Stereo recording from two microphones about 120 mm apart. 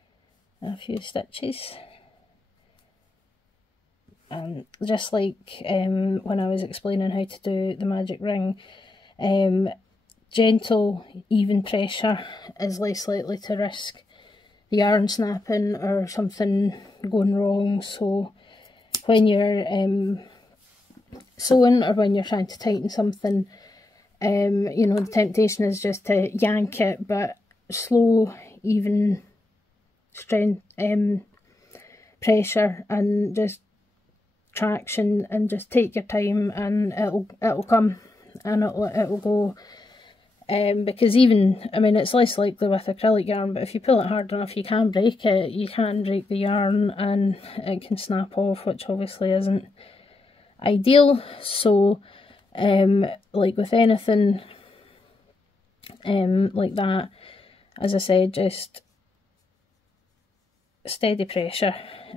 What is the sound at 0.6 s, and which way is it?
Speech, 40° left (ahead or behind).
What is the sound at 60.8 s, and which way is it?
Speech, 55° left (ahead or behind).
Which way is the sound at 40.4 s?
60° left (ahead or behind).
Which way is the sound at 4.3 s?
40° left (ahead or behind).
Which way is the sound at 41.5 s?
55° left (ahead or behind).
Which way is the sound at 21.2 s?
30° left (ahead or behind).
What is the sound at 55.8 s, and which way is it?
Speech, 45° left (ahead or behind).